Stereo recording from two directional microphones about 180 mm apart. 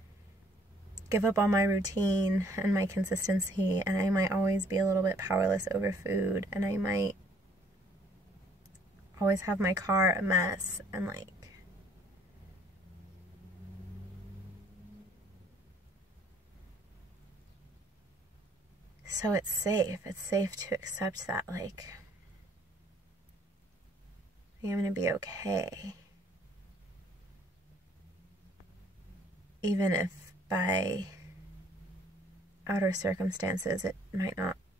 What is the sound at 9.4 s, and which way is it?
Speech, 20° right (ahead or behind).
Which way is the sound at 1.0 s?
20° right (ahead or behind).